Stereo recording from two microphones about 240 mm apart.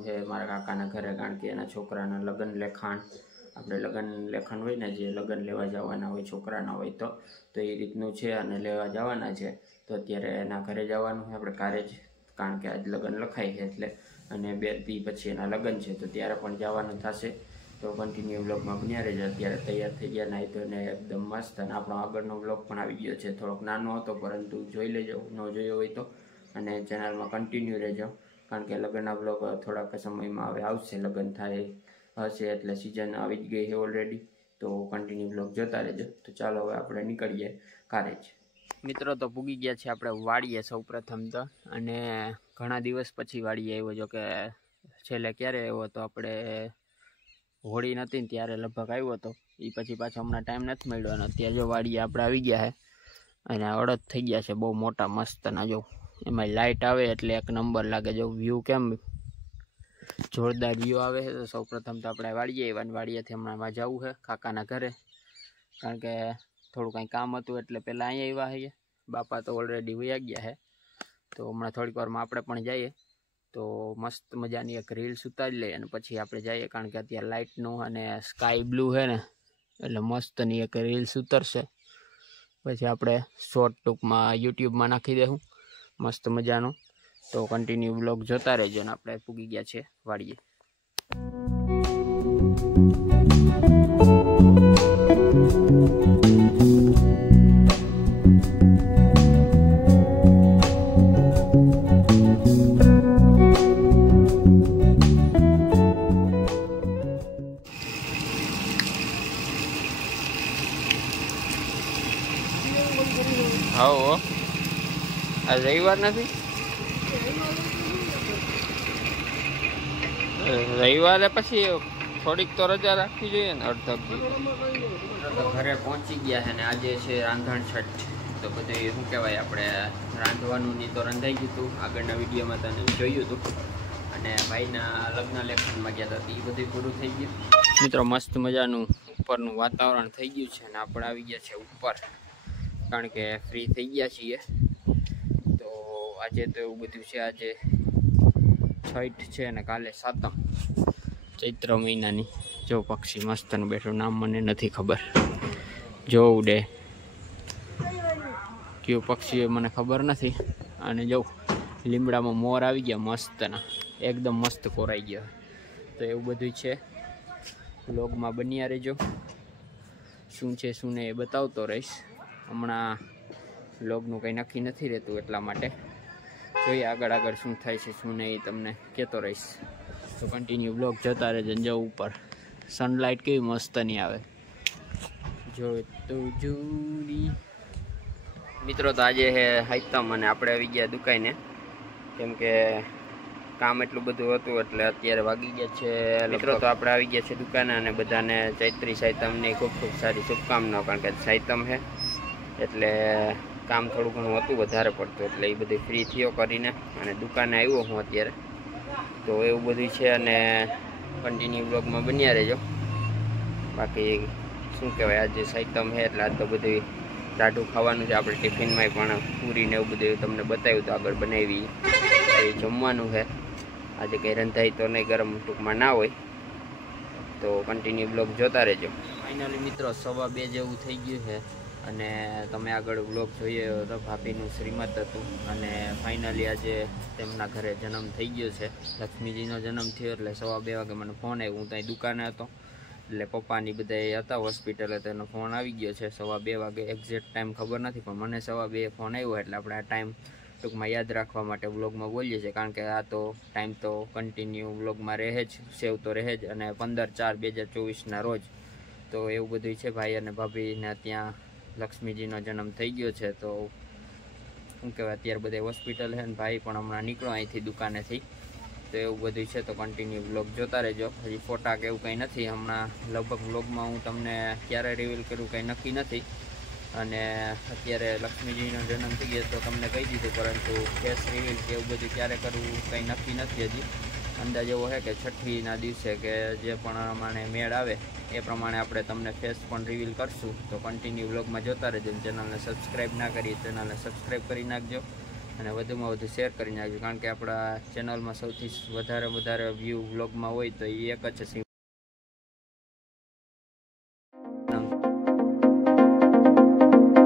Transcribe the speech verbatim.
છે મારા કાકાના ઘરે, કારણ કે એના છોકરાના લગ્ન લેખાણ આપણે લગ્ન લેખન હોય ને, જે લગ્ન લેવા જવાના હોય છોકરાના હોય તો તો એ રીતનું છે અને લેવા જવાના છે. તો અત્યારે એના ઘરે જવાનું હોય આપણે કારે જ, કારણ કે આજ લગ્ન લખાય છે એટલે, અને બે દી પછી એના લગ્ન છે તો ત્યારે પણ જવાનું થશે. તો કન્ટિન્યુ બ્લોગમાં બન્યા રહેજો. અત્યારે તૈયાર થઈ ગયા નાહી ધોઈને એકદમ મસ્ત, અને આપણો આગળનો બ્લોગ પણ આવી ગયો છે. થોડોક નાનો હતો પરંતુ જોઈ લેજો ન જોયો હોય તો, અને ચેનલમાં કન્ટિન્યુ રહેજો, કારણ કે લગ્નના બ્લોગ થોડાક સમયમાં હવે આવશે. લગ્ન થાય હશે એટલે સિઝન આવી જ ગઈ છે ઓલરેડી, તો કન્ટિન્યુ બ્લોગ જોતા રહેજો. તો ચાલો હવે આપણે નીકળીએ કારે જ. મિત્રો તો પૂગી ગયા છે આપણે વાડીએ સૌ પ્રથમ તો, અને ઘણા દિવસ પછી વાડીએ આવ્યો. જો કે છેલ્લે ક્યારે આવ્યો હતો, આપણે હોળી નથી ને ત્યારે લગભગ આવ્યો હતો, એ પછી પાછો હમણાં ટાઈમ નથી મળ્યો. અને અત્યારે જો વાડીએ આપણે આવી ગયા છે, અને અડદ થઈ ગયા છે બહુ મોટા મસ્ત. ના જો એમાં લાઇટ આવે એટલે એક નંબર લાગે. જો વ્યૂ કેમ જોરદાર વ્યૂ આવે છે. તો સૌ પ્રથમ તો આપણે વાડીએ આવ્યા, વાડીએથી હમણાં જવું છે કાકાના ઘરે, કારણ કે થોડું કંઈ કામ હતું એટલે પહેલાં અહીંયા આવ્યા છીએ. બાપા તો ઓલરેડી વયા ગયા છે, તો હમણાં થોડીક વારમાં આપણે પણ જઈએ. તો મસ્ત મજાની એક રીલ્સ ઉતારી લઈએ અને પછી આપણે જઈએ, કારણ કે અત્યારે લાઇટનું અને સ્કાય બ્લુ છે ને, એટલે મસ્તની એક રીલ્સ ઉતરશે. પછી આપણે શોર્ટ ટૂંકમાં યુટ્યુબમાં નાખી દઉં મસ્ત મજાનું. તો કન્ટિન્યુ બ્લોગ જોતા રહેજો. ને આપણે પૂગી ગયા છે વાડીએ. હા આ રવિવાર નથી, રવિવારે પછી થોડીક તો રજા રાખવી જોઈએ ને અડધક દી. તો ઘરે પહોંચી ગયા છે ને આજે છે રાંધણ છઠ. તો બધું શું કહેવાય, આપણે રાંધવાનું ની તો રંધાઈ ગયું હતું, આગળના વિડીયોમાં તને જોયું હતું. અને ભાઈના લગ્ન લેખનમાં ગયા હતા, એ બધું પૂરું થઈ ગયું. મિત્રો મસ્ત મજાનું ઉપરનું વાતાવરણ થઈ ગયું છે, અને આપણે આવી ગયા છે ઉપર, કારણ કે ફ્રી થઈ ગયા છીએ. તો આજે તો એવું બધું છે, આજે છઠ છે અને કાલે સાતમ ચૈત્ર મહિનાની. જો પક્ષી મસ્તનું બેઠું, નામ મને નથી ખબર, જો ઉડે કયું પક્ષી મને ખબર નથી. અને જો લીમડામાં મોર આવી ગયા મસ્તના, એકદમ મસ્ત કોરાઈ ગયા. તો એવું બધું છે, વ્લોગમાં બન્યા રહેજો. શું છે શું ને એ બતાવતો રહીશ. હમણાં વ્લોગનું કંઈ નક્કી નથી રહેતું, એટલા માટે જોઈએ આગળ આગળ શું થાય છે શું નહીં એ તમને કહેતો રહીશ. તો કન્ટિન્યુ વ્લોગ જતા રહે. જંજો ઉપર સનલાઇટ કેવી મસ્ત નહીં આવે જો તો જૂની મિત્રો. તો આજે હે હાઈતમ અને આપણે આવી ગયા દુકાને, કેમ કે કામ એટલું બધું હતું એટલે અત્યારે વાગી ગયા છે મિત્રો. તો આપણે આવી ગયા છે દુકાને અને બધાને ચૈત્રી સાઈતમની ખૂબ ખૂબ સારી શુભકામનાઓ, કારણ કે સાઈતમ છે એટલે કામ થોડું ઘણું હતું વધારે પડતું, એટલે એ બધું ફ્રી થયો કરીને અને દુકાને આવ્યો હું અત્યારે. તો એવું બધું છે અને કન્ટિન્યુ બ્લોગમાં બન્યા રહેજો. બાકી શું કહેવાય, આજે સાઈતમ છે એટલે આજ તો બધું ટાઢું ખાવાનું છે. આપણે ટિફિનમાં પણ પૂરીને એવું બધું તમને બતાવ્યું તો આગળ બનાવી એ જમવાનું છે. આજે કંઈ રંધાઈ તો નહીં, ગરમ ટૂંકમાં ના હોય. તો કન્ટિન્યુ બ્લોગ જોતા રહેજો. ફાઇનલી મિત્રો સવા બે જેવું થઈ ગયું છે અને તમે આગળ બ્લોગ જોઈએ તો ભાભીનું શ્રીમત હતું અને ફાઇનલી આજે તેમના ઘરે જન્મ થઈ ગયો છે. લક્ષ્મીજીનો જન્મ થયો એટલે સવા બે વાગે મને ફોન આવ્યો. હું ત્યાં દુકાને હતો એટલે પપ્પાની બધા હતા હોસ્પિટલે, તો એનો ફોન આવી ગયો છે સવા બે વાગે. એક્ઝેક્ટ ટાઈમ ખબર નથી પણ મને સવા બે ફોન આવ્યો એટલે આપણે આ ટાઈમ ટૂંકમાં યાદ રાખવા માટે વ્લોગમાં બોલીએ છીએ, કારણ કે આ તો ટાઈમ તો કન્ટિન્યુ વ્લોગમાં રહે જ, સેવ તો રહે જ. અને પંદર ચાર બે હજાર ચોવીસના રોજ તો એવું બધું છે. ભાઈ અને ભાભીને ત્યાં લક્ષ્મીજીનો જન્મ થઈ ગયો છે. તો શું કહેવાય, અત્યારે બધા હોસ્પિટલ છે ને ભાઈ પણ હમણાં નીકળો અહીંથી દુકાનેથી. તો એવું બધું છે. તો કન્ટિન્યુ વ્લોગ જોતા રહેજો. હજી ફોટા કે એવું કંઈ નથી. હમણાં લગભગ વ્લોગમાં હું તમને ક્યારે રિવીલ કરું કંઈ નક્કી નથી. અને અત્યારે લક્ષ્મીજીનો જન્મ થઈ ગયો તો તમને કહી દીધું, પરંતુ ફેસ રિવીલ કે એવું બધું ક્યારે કરવું કંઈ નક્કી નથી હજી. અંદાજ એવો છે કે છઠ્ઠીના દિવસે કે જે પ્રમાણે મેળ આવે એ પ્રમાણે આપણે તમને ફેસ પણ રિવીલ કરશું. તો કન્ટિન્યુ વ્લોગમાં જોતા રહેજો. ચેનલને સબસ્ક્રાઈબ ના કરી ચેનલને સબસ્ક્રાઈબ કરી નાખજો અને વધુમાં વધુ શેર કરી નાખજો, કારણ કે આપણા ચેનલમાં સૌથી વધારે વધારે વ્યૂ વ્લોગમાં હોય તો એ એક જ છે.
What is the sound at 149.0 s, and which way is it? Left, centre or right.
Speech, centre.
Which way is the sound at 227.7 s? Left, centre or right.
Centre.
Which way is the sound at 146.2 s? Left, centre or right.
Centre.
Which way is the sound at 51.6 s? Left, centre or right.
Centre.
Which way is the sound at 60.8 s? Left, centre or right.
Left.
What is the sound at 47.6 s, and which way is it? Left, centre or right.
Speech, centre.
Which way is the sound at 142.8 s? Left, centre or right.
Centre.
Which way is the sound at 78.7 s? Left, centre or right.
Centre.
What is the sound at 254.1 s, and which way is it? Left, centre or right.
Speech, centre.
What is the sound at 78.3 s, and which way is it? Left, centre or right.
Speech, left.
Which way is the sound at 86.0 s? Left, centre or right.
Centre.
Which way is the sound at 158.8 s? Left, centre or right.
Centre.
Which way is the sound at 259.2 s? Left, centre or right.
Centre.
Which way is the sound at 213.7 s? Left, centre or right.
Centre.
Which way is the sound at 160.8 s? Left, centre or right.
Centre.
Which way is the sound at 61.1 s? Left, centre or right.
Centre.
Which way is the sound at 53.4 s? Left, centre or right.
Centre.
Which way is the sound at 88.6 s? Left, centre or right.
Centre.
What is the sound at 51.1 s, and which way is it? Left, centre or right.
Speech, left.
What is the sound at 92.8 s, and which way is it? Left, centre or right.
Music, centre.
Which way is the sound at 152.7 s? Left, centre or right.
Centre.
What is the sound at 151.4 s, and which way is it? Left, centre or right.
Speech, right.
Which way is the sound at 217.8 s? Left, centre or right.
Centre.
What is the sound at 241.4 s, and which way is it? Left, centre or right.
Speech, centre.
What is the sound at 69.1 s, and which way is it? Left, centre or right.
Speech, centre.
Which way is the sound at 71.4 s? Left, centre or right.
Centre.